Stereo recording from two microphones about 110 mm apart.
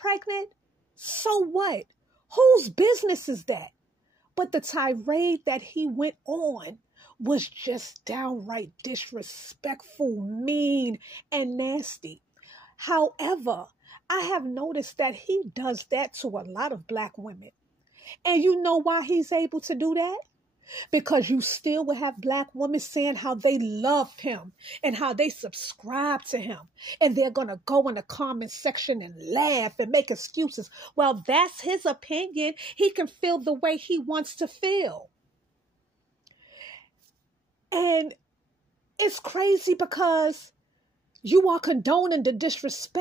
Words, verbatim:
pregnant? So what? Whose business is that? But the tirade that he went on was just downright disrespectful, mean, and nasty. However, I have noticed that he does that to a lot of black women. And you know why he's able to do that? Because you still will have black women saying how they love him and how they subscribe to him. And they're going to go in the comment section and laugh and make excuses. Well, that's his opinion. He can feel the way he wants to feel. And it's crazy because you are condoning the disrespect.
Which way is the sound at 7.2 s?
25° right (ahead or behind).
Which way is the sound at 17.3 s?
25° right (ahead or behind).